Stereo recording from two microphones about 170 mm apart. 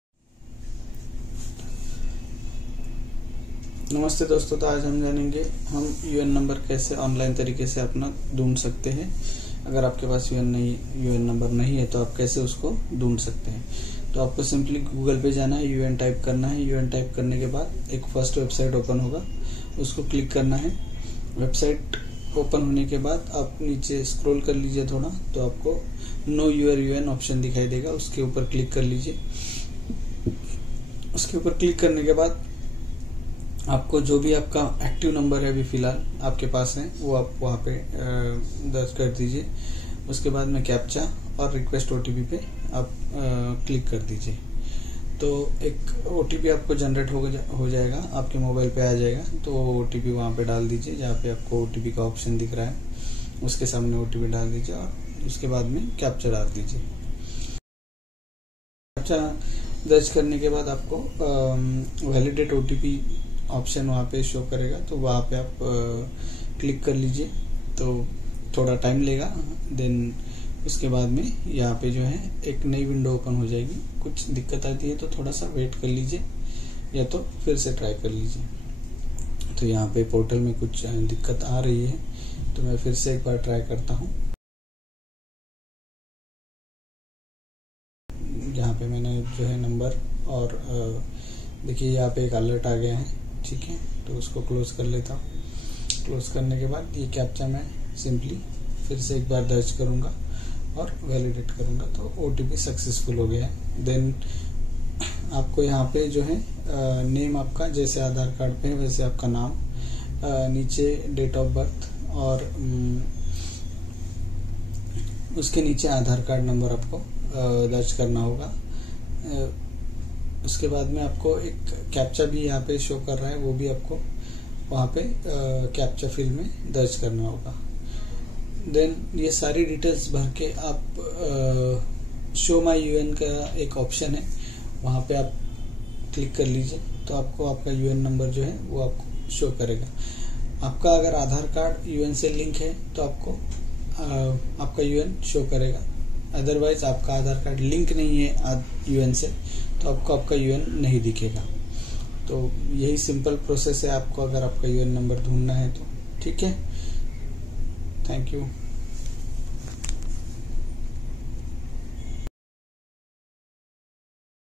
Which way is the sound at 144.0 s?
35° right (ahead or behind).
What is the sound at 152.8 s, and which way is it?
Speech, 35° right (ahead or behind).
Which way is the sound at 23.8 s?
30° right (ahead or behind).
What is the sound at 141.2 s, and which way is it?
Speech, 35° right (ahead or behind).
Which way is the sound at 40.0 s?
35° right (ahead or behind).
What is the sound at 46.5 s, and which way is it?
Speech, 35° right (ahead or behind).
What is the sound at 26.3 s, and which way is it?
Speech, 30° right (ahead or behind).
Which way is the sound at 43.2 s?
35° right (ahead or behind).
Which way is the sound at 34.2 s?
30° right (ahead or behind).